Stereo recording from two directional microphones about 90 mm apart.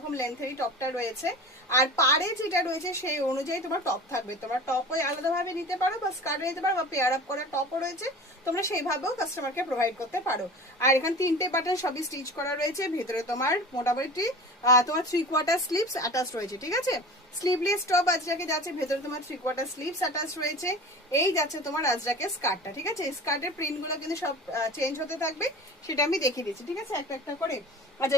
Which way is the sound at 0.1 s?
30° left (ahead or behind).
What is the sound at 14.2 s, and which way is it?
A woman's voice, 40° left (ahead or behind).